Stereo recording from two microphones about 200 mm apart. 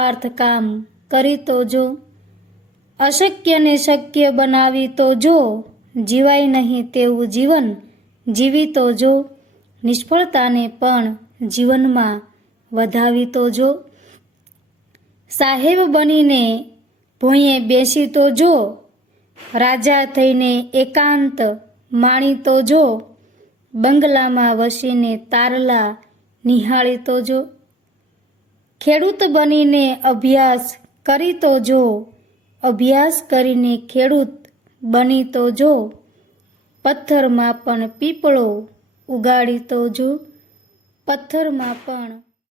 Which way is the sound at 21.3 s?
35° right (ahead or behind).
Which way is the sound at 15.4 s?
30° right (ahead or behind).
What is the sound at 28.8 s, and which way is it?
A woman's voice, 30° right (ahead or behind).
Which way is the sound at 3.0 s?
30° right (ahead or behind).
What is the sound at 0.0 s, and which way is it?
A woman's voice, 30° right (ahead or behind).